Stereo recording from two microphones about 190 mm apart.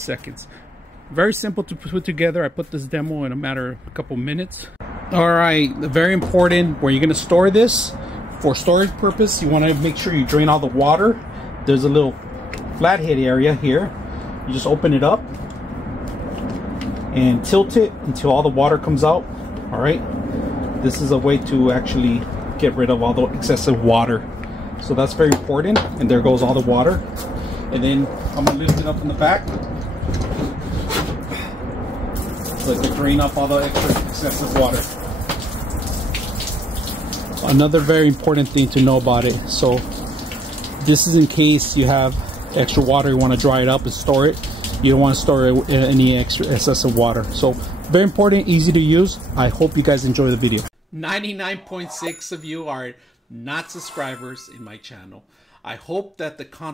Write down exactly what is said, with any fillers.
seconds. Very simple to put together. I put this demo in a matter of a couple minutes. All right, very important, where you're gonna store this for storage purpose, you wanna make sure you drain all the water. There's a little flathead area here. You just open it up and tilt it until all the water comes out. All right, this is a way to actually get rid of all the excessive water. So that's very important, and there goes all the water. And then I'm gonna lift it up in the back so I can drain off all the extra excessive water. Another very important thing to know about it, so this is in case you have extra water, you want to dry it up and store it. You don't want to store any extra excessive water. So very important, easy to use. I hope you guys enjoy the video. ninety-nine point six of you are not subscribers in my channel. I hope that the content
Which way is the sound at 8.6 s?
45° right (ahead or behind).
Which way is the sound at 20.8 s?
5° left (ahead or behind).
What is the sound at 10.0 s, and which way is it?
Speech, 15° right (ahead or behind).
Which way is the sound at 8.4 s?
25° right (ahead or behind).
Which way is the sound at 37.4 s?
35° right (ahead or behind).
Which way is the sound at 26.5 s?
20° right (ahead or behind).